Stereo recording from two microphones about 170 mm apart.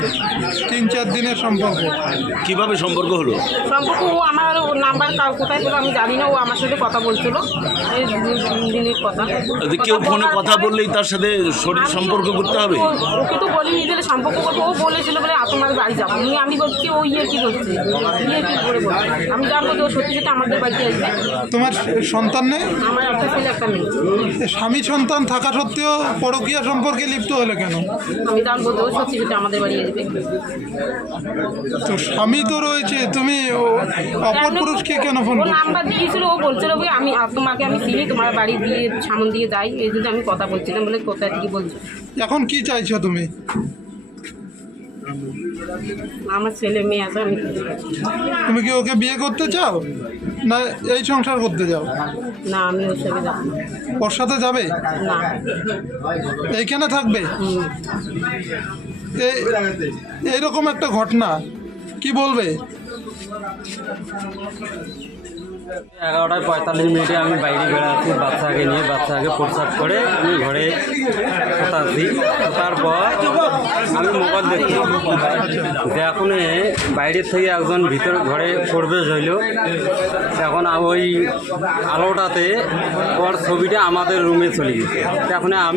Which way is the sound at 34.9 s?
45° right (ahead or behind).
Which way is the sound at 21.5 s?
50° right (ahead or behind).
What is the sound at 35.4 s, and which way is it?
A man's voice, 35° right (ahead or behind).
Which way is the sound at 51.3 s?
15° right (ahead or behind).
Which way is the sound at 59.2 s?
40° right (ahead or behind).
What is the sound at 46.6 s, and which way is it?
Speech, 5° left (ahead or behind).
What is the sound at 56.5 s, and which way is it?
A man's voice, 35° right (ahead or behind).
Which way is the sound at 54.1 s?
35° right (ahead or behind).